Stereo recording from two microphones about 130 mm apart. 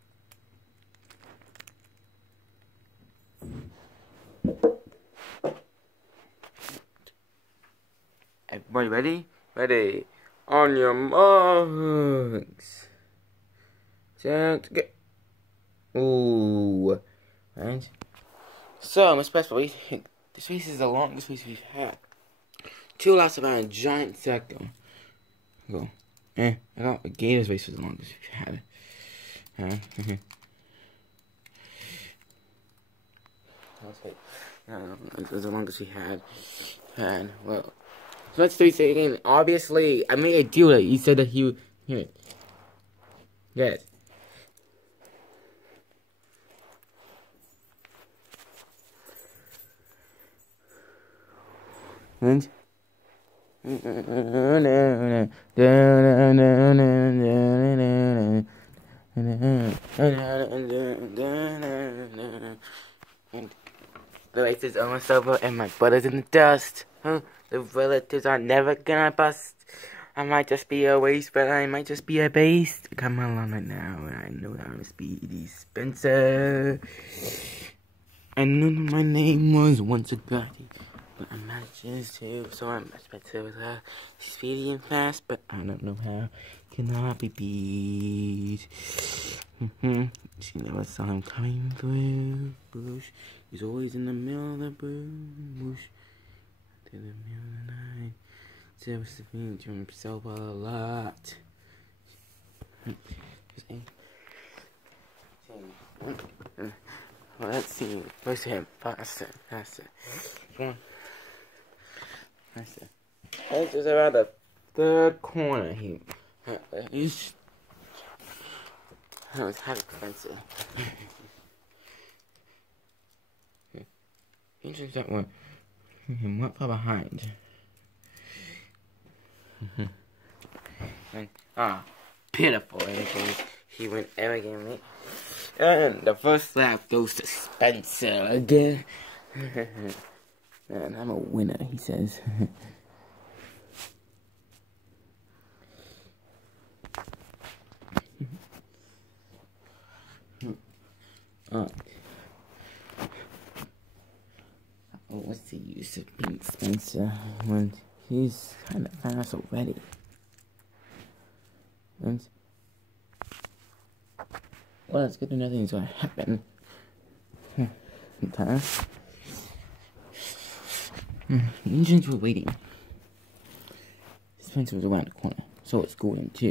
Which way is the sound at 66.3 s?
20° right (ahead or behind).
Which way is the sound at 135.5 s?
35° left (ahead or behind).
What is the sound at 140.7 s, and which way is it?
Speech, 20° right (ahead or behind).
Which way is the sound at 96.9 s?
30° right (ahead or behind).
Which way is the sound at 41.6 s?
45° right (ahead or behind).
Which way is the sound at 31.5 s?
65° right (ahead or behind).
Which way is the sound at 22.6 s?
75° right (ahead or behind).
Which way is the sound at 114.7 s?
15° left (ahead or behind).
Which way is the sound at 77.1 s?
25° left (ahead or behind).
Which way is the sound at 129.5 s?
45° right (ahead or behind).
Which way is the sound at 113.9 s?
30° left (ahead or behind).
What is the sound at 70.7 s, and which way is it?
Speech, centre (ahead or behind).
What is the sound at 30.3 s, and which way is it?
Typing, 35° right (ahead or behind).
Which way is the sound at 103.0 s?
50° right (ahead or behind).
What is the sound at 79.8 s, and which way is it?
Speech, 45° right (ahead or behind).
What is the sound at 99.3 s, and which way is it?
Speech, 35° right (ahead or behind).